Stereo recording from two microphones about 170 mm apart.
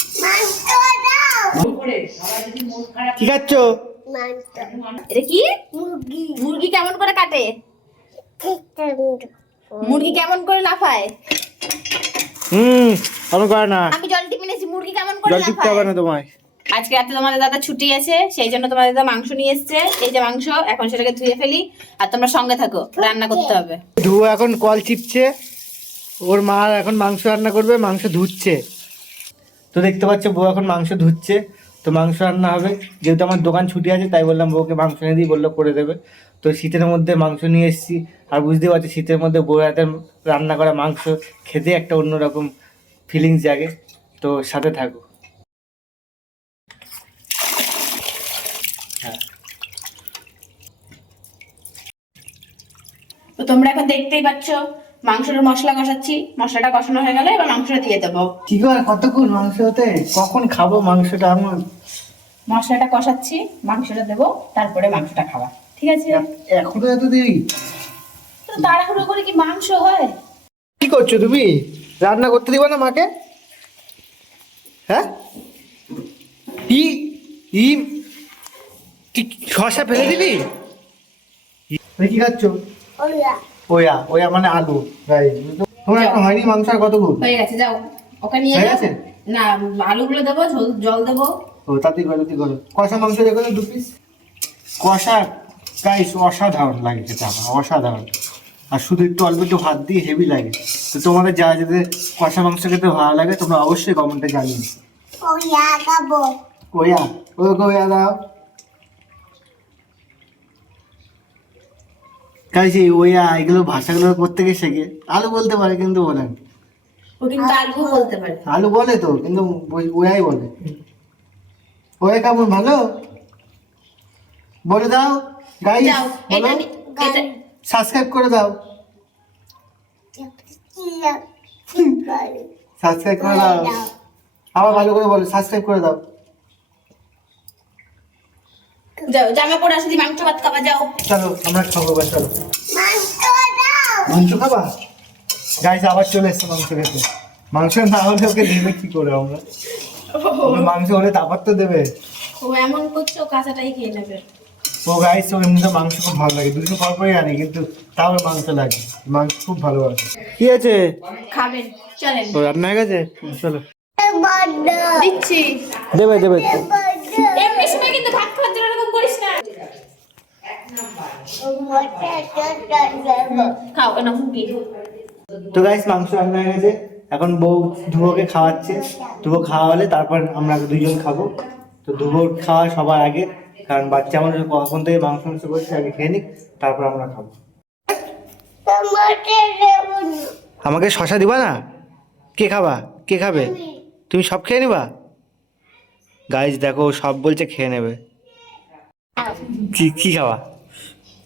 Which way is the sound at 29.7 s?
5° right (ahead or behind).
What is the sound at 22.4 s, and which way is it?
Speech, 5° left (ahead or behind).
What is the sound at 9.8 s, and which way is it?
A woman's voice, 20° left (ahead or behind).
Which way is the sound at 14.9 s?
15° right (ahead or behind).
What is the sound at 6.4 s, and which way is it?
Speech, centre (ahead or behind).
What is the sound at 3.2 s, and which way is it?
A man's voice, 30° right (ahead or behind).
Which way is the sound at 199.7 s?
15° right (ahead or behind).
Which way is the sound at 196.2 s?
Centre (ahead or behind).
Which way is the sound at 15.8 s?
Centre (ahead or behind).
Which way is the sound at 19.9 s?
Centre (ahead or behind).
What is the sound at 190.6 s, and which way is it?
A woman's voice, 5° right (ahead or behind).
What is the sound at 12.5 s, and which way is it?
Speech, 5° left (ahead or behind).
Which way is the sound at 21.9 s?
5° left (ahead or behind).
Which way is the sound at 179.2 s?
5° left (ahead or behind).